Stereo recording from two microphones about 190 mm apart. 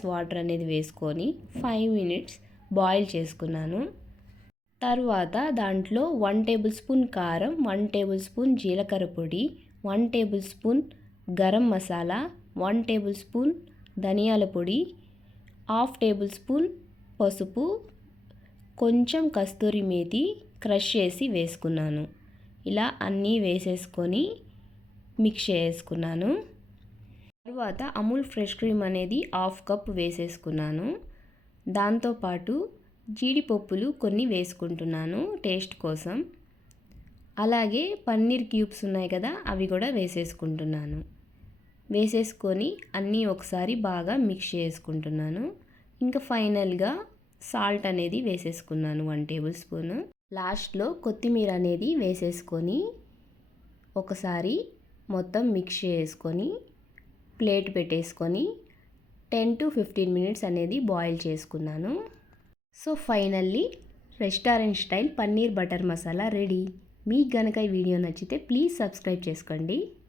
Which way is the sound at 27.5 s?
10° left (ahead or behind).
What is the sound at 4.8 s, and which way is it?
A woman's voice, 5° left (ahead or behind).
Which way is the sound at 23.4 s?
5° left (ahead or behind).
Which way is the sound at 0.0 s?
Centre (ahead or behind).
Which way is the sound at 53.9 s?
15° left (ahead or behind).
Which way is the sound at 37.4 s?
15° left (ahead or behind).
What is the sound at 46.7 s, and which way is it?
A woman's voice, 15° left (ahead or behind).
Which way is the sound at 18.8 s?
Centre (ahead or behind).